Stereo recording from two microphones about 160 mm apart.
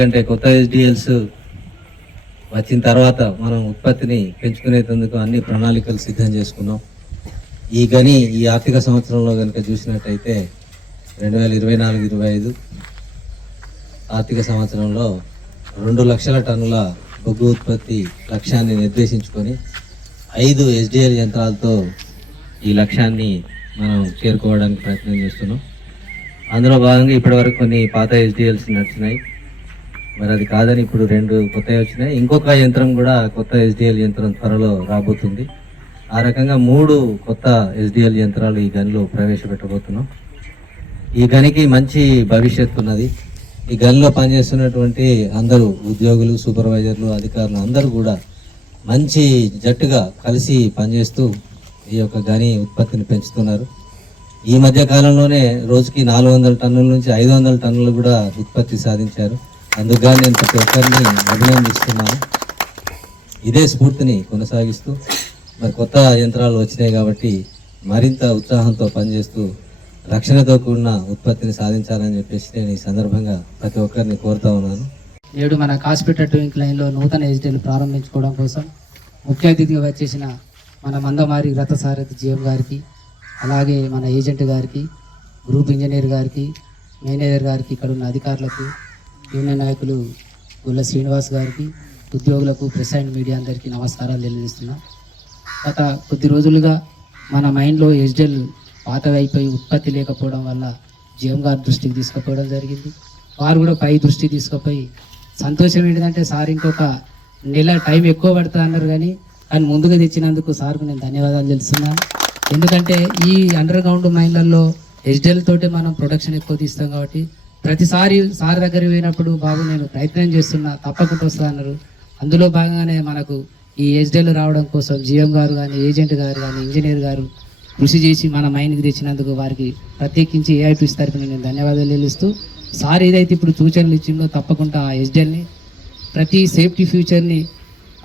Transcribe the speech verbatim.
అంటే కొత్త ఎస్డిఎల్స్ వచ్చిన తర్వాత మనం ఉత్పత్తిని పెంచుకునేందుకు అన్ని ప్రణాళికలు సిద్ధం చేసుకున్నాం. ఈ గని ఈ ఆర్థిక సంవత్సరంలో కనుక చూసినట్టయితే రెండు వేల ఇరవై నాలుగు ఇరవై ఐదు ఆర్థిక సంవత్సరంలో రెండు లక్షల టన్నుల బొగ్గు ఉత్పత్తి లక్ష్యాన్ని నిర్దేశించుకొని ఐదు ఎస్డిఎల్ యంత్రాలతో ఈ లక్ష్యాన్ని మనం చేరుకోవడానికి ప్రయత్నం చేస్తున్నాం. అందులో భాగంగా ఇప్పటివరకు కొన్ని పాత ఎస్డిఎల్స్ నడిచినాయి, మరి అది కాదని ఇప్పుడు రెండు కొత్తవి వచ్చినాయి. ఇంకొక యంత్రం కూడా కొత్త ఎస్డిఎల్ యంత్రం త్వరలో రాబోతుంది. ఆ రకంగా మూడు కొత్త ఎస్డిఎల్ యంత్రాలు ఈ గనిలో ప్రవేశపెట్టబోతున్నాం. ఈ గనికి మంచి భవిష్యత్తు ఉన్నది. ఈ గనిలో పనిచేస్తున్నటువంటి అందరూ ఉద్యోగులు, సూపర్వైజర్లు, అధికారులు అందరూ కూడా మంచి జట్టుగా కలిసి పనిచేస్తూ ఈ యొక్క గని ఉత్పత్తిని పెంచుతున్నారు. ఈ మధ్య కాలంలోనే రోజుకి నాలుగు వందల టన్నుల నుంచి ఐదు వందల టన్నులు కూడా ఉత్పత్తి సాధించారు. అందుకు నేను ప్రతి ఒక్కరిని అభినందిస్తున్నాను. ఇదే స్ఫూర్తిని కొనసాగిస్తూ మరి కొత్త యంత్రాలు వచ్చినాయి కాబట్టి మరింత ఉత్సాహంతో పనిచేస్తూ రక్షణతో కూడిన ఉత్పత్తిని సాధించాలని చెప్పేసి నేను ఈ సందర్భంగా ప్రతి ఒక్కరిని కోరుతా ఉన్నాను. నేడు మన కాసిపేట ట్వింక్ లైన్లో నూతన ఎస్డిఎల్ ప్రారంభించుకోవడం కోసం ముఖ్య అతిథిగా వచ్చేసిన మన మందమారి రథసారథి జిఎం గారికి, అలాగే మన ఏజెంట్ గారికి, గ్రూప్ ఇంజనీర్ గారికి, మేనేజర్ గారికి, ఇక్కడ ఉన్న అధికారులకు, యూనియన్ నాయకులు గుల్ల శ్రీనివాస్ గారికి, ఉద్యోగులకు, ప్రెస్ అండ్ మీడియా అందరికీ నమస్కారాలు తెలియజేస్తున్నాం. గత కొద్ది రోజులుగా మన మైండ్లో ఎస్డిఎల్ పాతగా అయిపోయి ఉత్పత్తి లేకపోవడం వల్ల జిఎం గారి దృష్టికి తీసుకుపోవడం జరిగింది. వారు కూడా పై దృష్టి తీసుకుపోయి, సంతోషం ఏంటంటే సార్ ఇంకొక నెల టైం ఎక్కువ పడుతుంది అన్నారు, కానీ కానీ ముందుగా తెచ్చినందుకు సార్కు నేను ధన్యవాదాలు తెలుస్తున్నాను. ఎందుకంటే ఈ అండర్ గ్రౌండ్ మైన్లలో ఎస్డిఎల్ తోటి మనం ప్రొడక్షన్ ఎక్కువ తీస్తాం కాబట్టి ప్రతిసారి సార్ దగ్గర పోయినప్పుడు బాబు నేను ప్రయత్నం చేస్తున్నా, తప్పకుండా వస్తా అన్నారు. అందులో భాగంగానే మనకు ఈ ఎస్డిఎల్ రావడం కోసం జిఎం గారు కానీ, ఏజెంట్ గారు కానీ, ఇంజనీర్ గారు కృషి చేసి మన మైండ్కి తెచ్చినందుకు వారికి ప్రత్యేకించి ఏఐపీస్ తరఫున నేను ధన్యవాదాలు తెలుస్తూ, సార్ ఏదైతే ఇప్పుడు సూచనలు ఇచ్చిందో తప్పకుండా ఆ ఎస్డిఎల్ని ప్రతి సేఫ్టీ ఫ్యూచర్ని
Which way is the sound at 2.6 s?
40° right (ahead or behind).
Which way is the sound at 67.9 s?
35° right (ahead or behind).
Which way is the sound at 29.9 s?
25° right (ahead or behind).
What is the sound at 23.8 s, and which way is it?
Speech, 40° right (ahead or behind).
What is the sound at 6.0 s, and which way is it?
A man's voice, 20° right (ahead or behind).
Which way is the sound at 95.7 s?
50° right (ahead or behind).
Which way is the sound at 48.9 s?
40° right (ahead or behind).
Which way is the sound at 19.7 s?
20° right (ahead or behind).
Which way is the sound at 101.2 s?
50° right (ahead or behind).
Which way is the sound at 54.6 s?
35° right (ahead or behind).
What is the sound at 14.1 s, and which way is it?
A man's voice, 25° right (ahead or behind).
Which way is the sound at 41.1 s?
25° right (ahead or behind).